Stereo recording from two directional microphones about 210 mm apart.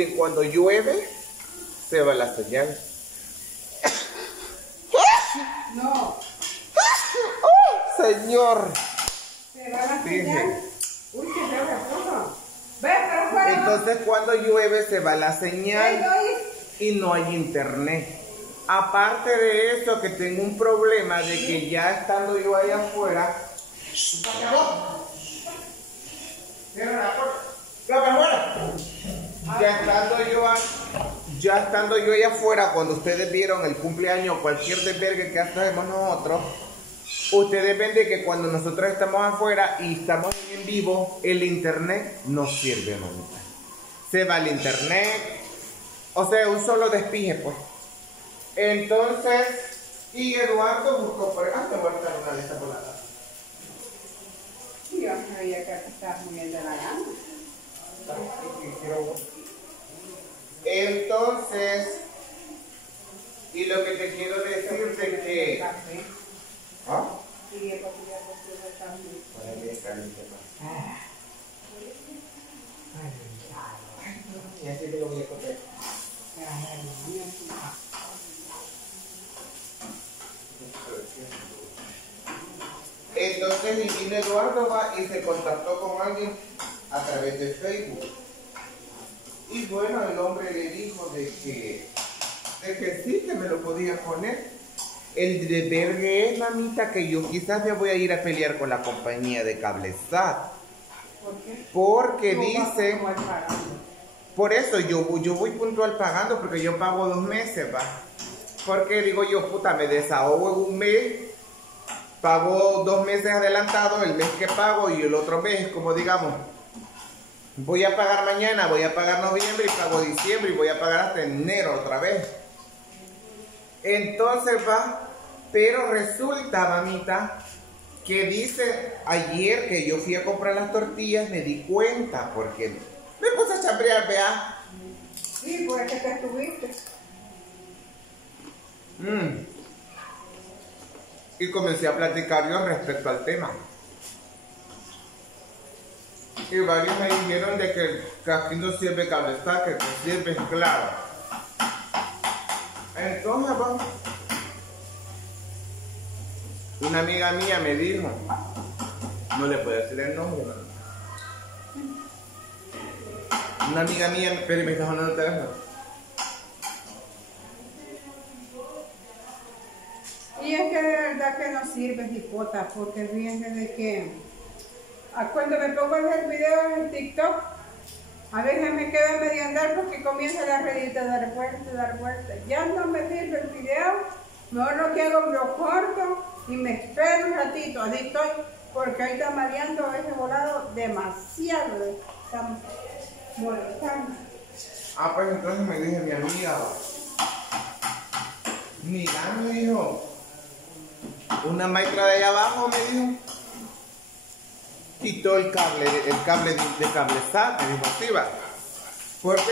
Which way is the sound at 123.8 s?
15° left (ahead or behind).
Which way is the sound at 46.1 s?
5° left (ahead or behind).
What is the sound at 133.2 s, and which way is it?
Speech, 10° left (ahead or behind).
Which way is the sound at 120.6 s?
10° left (ahead or behind).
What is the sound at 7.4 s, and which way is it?
Chuckle, 15° right (ahead or behind).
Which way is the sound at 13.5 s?
15° left (ahead or behind).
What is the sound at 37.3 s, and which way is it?
A man's voice, 10° left (ahead or behind).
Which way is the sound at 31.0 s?
40° left (ahead or behind).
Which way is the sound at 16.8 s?
10° left (ahead or behind).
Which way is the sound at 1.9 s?
Centre (ahead or behind).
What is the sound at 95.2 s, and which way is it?
A man's voice, 5° left (ahead or behind).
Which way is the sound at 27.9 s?
50° left (ahead or behind).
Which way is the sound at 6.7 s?
5° right (ahead or behind).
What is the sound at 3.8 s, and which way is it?
Cough, centre (ahead or behind).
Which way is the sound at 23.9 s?
30° left (ahead or behind).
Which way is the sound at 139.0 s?
10° left (ahead or behind).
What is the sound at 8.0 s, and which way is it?
Speech, 5° left (ahead or behind).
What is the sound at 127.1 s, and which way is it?
A man's voice, 10° left (ahead or behind).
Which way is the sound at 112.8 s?
5° left (ahead or behind).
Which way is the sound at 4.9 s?
Centre (ahead or behind).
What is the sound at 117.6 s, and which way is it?
A man's voice, 10° left (ahead or behind).